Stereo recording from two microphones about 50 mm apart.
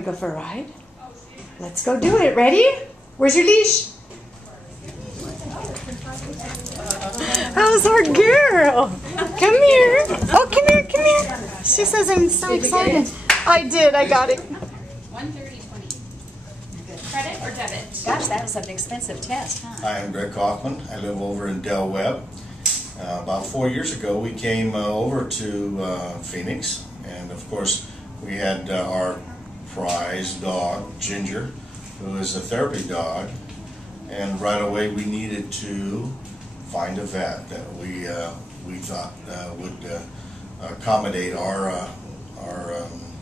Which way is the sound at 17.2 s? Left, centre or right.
Centre.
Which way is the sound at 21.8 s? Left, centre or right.
Centre.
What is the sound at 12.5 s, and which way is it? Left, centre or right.
A woman's voice, right.